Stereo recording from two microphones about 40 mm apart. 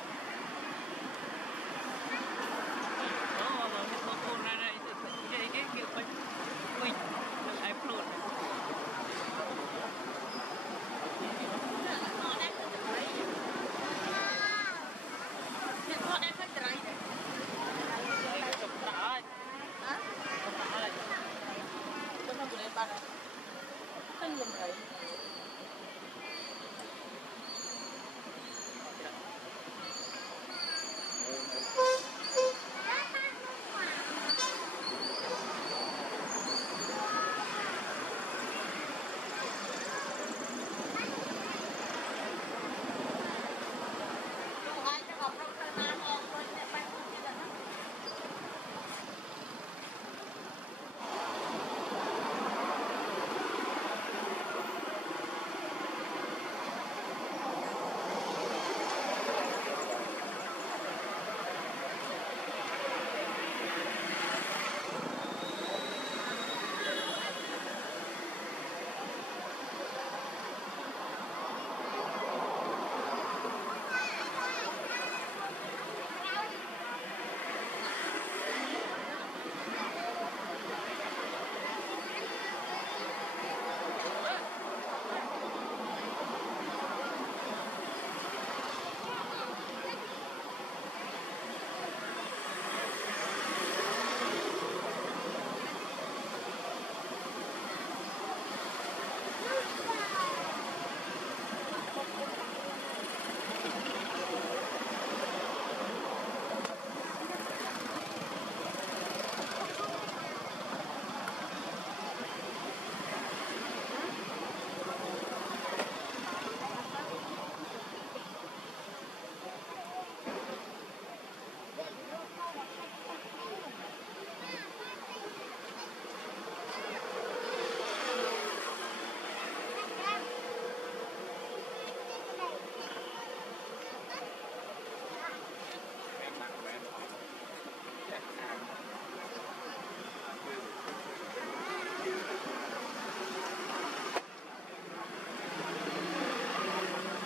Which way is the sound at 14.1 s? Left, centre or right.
Left.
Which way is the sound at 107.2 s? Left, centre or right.
Left.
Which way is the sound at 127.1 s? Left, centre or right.
Centre.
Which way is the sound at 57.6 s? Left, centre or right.
Centre.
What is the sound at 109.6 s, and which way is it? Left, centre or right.
Vehicle, centre.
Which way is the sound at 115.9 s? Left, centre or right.
Left.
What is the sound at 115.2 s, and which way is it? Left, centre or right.
Vehicle, left.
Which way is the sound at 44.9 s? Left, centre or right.
Left.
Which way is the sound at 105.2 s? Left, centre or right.
Left.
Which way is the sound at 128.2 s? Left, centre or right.
Left.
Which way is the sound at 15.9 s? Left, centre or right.
Right.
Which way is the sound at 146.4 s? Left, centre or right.
Left.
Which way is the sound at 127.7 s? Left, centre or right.
Centre.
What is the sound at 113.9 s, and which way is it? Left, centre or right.
Waterfall, centre.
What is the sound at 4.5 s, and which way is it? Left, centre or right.
Vehicle, right.